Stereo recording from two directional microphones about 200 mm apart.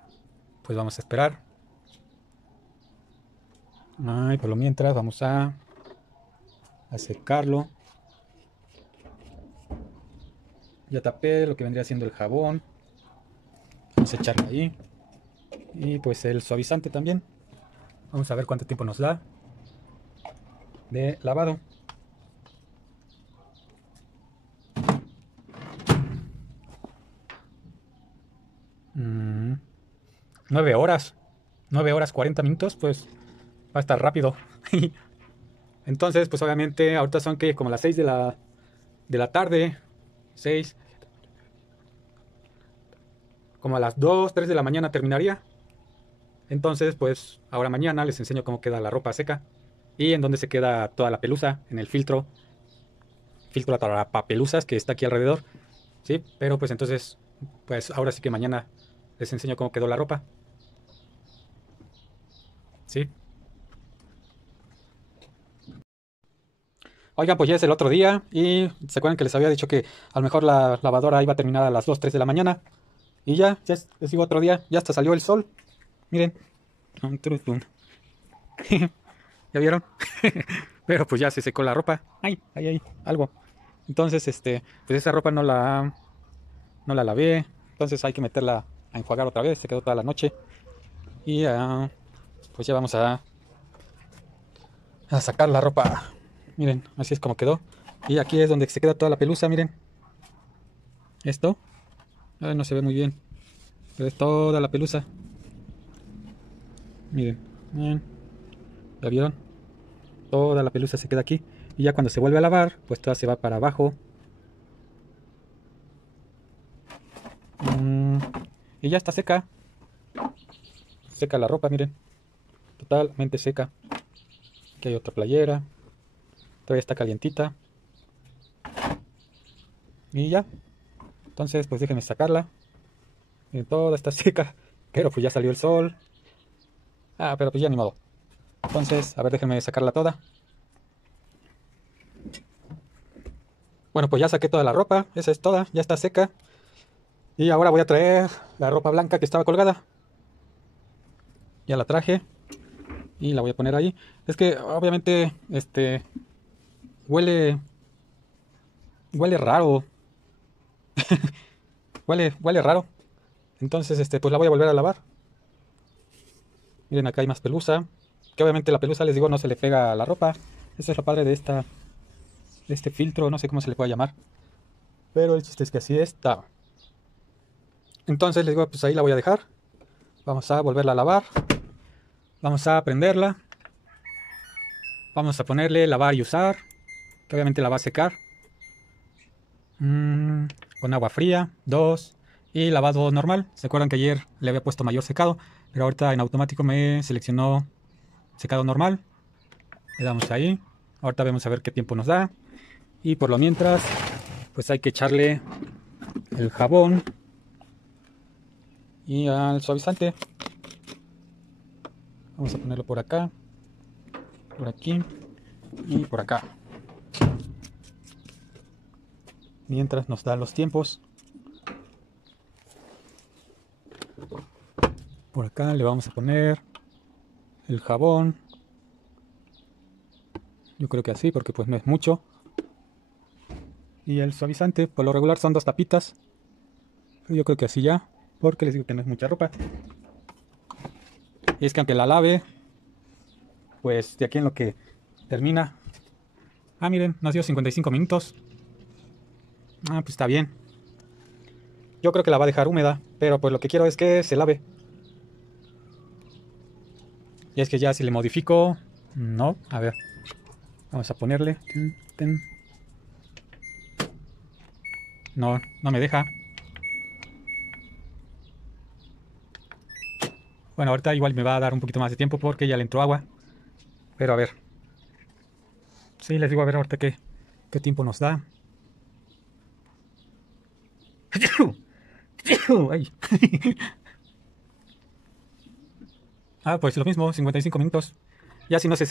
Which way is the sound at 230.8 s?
30° right (ahead or behind).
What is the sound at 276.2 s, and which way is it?
Speech, centre (ahead or behind).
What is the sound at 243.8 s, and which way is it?
Speech, 5° left (ahead or behind).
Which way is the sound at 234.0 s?
40° right (ahead or behind).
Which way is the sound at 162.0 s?
5° left (ahead or behind).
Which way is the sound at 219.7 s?
10° right (ahead or behind).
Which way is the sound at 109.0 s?
5° right (ahead or behind).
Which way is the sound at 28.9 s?
5° right (ahead or behind).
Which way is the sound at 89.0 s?
15° left (ahead or behind).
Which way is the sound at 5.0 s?
5° left (ahead or behind).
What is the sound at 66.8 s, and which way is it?
Speech, 5° right (ahead or behind).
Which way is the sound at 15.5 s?
40° right (ahead or behind).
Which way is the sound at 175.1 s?
15° right (ahead or behind).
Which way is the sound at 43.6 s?
10° left (ahead or behind).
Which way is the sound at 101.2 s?
5° right (ahead or behind).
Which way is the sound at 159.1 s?
10° left (ahead or behind).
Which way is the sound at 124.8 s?
10° right (ahead or behind).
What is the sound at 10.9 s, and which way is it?
Speech, 55° right (ahead or behind).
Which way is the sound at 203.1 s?
15° left (ahead or behind).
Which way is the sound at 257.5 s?
Centre (ahead or behind).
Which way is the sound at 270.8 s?
5° left (ahead or behind).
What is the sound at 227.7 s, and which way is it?
Speech, 25° right (ahead or behind).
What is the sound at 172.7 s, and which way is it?
Speech, 10° left (ahead or behind).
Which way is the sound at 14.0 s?
30° right (ahead or behind).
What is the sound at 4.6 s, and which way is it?
Speech, 20° left (ahead or behind).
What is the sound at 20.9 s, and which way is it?
Speech, 10° right (ahead or behind).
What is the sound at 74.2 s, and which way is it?
Speech, 5° left (ahead or behind).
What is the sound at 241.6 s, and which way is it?
Speech, 30° right (ahead or behind).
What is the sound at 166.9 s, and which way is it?
Speech, centre (ahead or behind).